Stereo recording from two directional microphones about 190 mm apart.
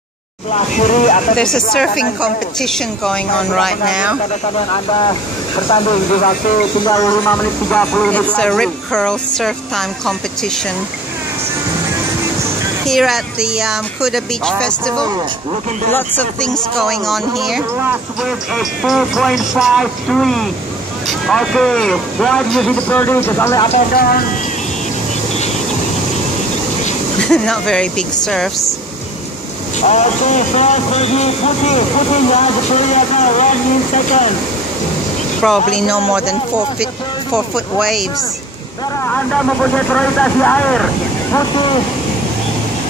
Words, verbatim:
There's a surfing competition going on right now. It's a Rip Curl Surf Time competition here at the um, Kuta Beach Festival. Lots of things going on here. four point five three. Okay, why do you see the birdie? Just only up and down. Not very big surfs. Okay, first birdie, forty, forty yards, the birdie now, one in second. Probably no more than four feet, four foot waves. Anda mempunyai prioritas di air. Putih.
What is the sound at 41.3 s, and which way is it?
Speech, 25° left (ahead or behind).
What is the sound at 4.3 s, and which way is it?
Speech, 30° left (ahead or behind).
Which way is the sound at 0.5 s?
40° left (ahead or behind).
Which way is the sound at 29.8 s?
35° left (ahead or behind).